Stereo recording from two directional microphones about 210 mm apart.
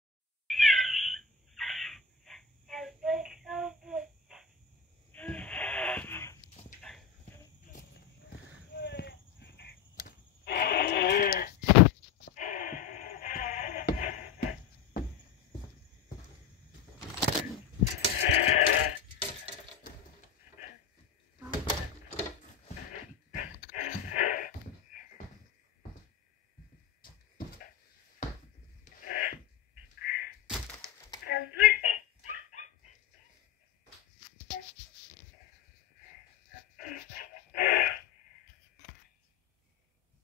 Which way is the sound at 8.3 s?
55° left (ahead or behind).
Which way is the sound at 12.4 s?
40° left (ahead or behind).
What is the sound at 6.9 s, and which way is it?
Clip-clop, 5° left (ahead or behind).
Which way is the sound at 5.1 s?
5° left (ahead or behind).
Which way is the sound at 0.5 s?
Centre (ahead or behind).